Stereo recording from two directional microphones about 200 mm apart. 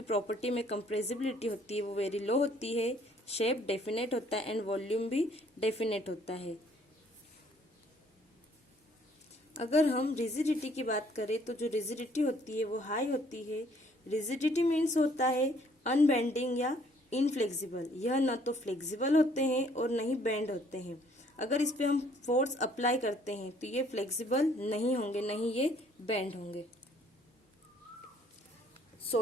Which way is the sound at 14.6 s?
35° left (ahead or behind).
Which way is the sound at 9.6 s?
30° left (ahead or behind).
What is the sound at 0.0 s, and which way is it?
Speech, 30° left (ahead or behind).